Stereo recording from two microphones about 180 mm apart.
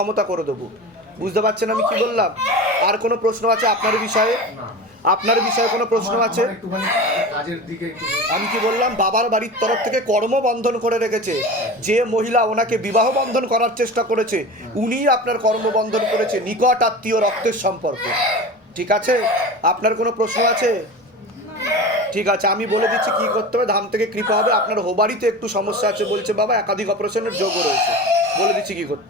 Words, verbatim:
ক্ষমতা করে দেবো। বুঝতে পারছেন আমি কি বললাম? আর কোনো প্রশ্ন আছে আপনার বিষয়ে? আপনার বিষয়ে কোনো প্রশ্ন আছে? আমি কি বললাম? বাবার বাড়ির তরফ থেকে কর্মবন্ধন করে রেখেছে। যে মহিলা ওনাকে বিবাহ বন্ধন করার চেষ্টা করেছে উনিই আপনার কর্মবন্ধন করেছে, নিকট আত্মীয় রক্তের সম্পর্ক। ঠিক আছে, আপনার কোনো প্রশ্ন আছে? ঠিক আছে, আমি বলে দিচ্ছি কি করতে হবে। ধাম থেকে কৃপা হবে। আপনার হোবারিতে একটু সমস্যা আছে বলছে বাবা, একাধিক অপারেশনের যোগও রয়েছে। বলে দিচ্ছি কি করতে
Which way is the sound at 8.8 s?
45° right (ahead or behind).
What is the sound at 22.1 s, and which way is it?
Speech, 55° right (ahead or behind).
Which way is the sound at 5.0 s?
45° right (ahead or behind).